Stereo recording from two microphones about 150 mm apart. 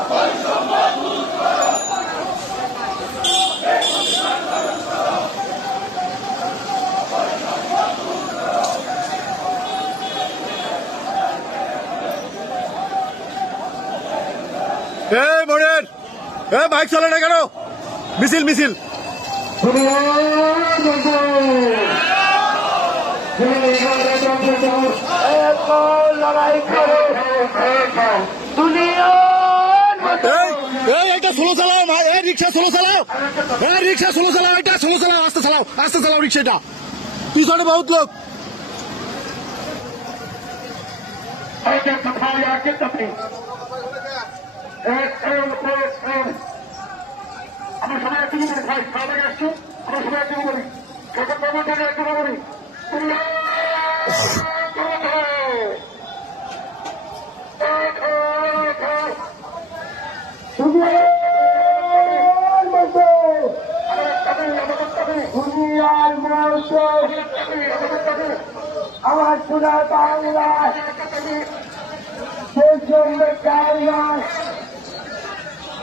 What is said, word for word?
Bike চলে না কেন? মিছিল মিছিল এটা সোলো চালাও, রিক্সা সোলো চালাও, রিক্সা সোলো চালাও, এটা সোলো চালাও, আস্তে চালাও, আস্তে চালাও রিক্সাটা, পিছনে বহুত লোক। আমরা সবাই একটু বলি ভাই, সবাই আসছো, আমরা সবাই একটু বলি, যখন কর্মচারী একটু বলি আমার সোনা বাংলা সেই জন্য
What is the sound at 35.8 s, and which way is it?
A man's voice, 90° right.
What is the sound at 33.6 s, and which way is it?
A man's voice, 85° right.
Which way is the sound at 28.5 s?
Centre (ahead or behind).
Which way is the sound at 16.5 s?
Centre (ahead or behind).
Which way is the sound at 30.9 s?
45° right (ahead or behind).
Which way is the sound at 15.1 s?
5° right (ahead or behind).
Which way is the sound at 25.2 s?
5° right (ahead or behind).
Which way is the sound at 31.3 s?
60° right (ahead or behind).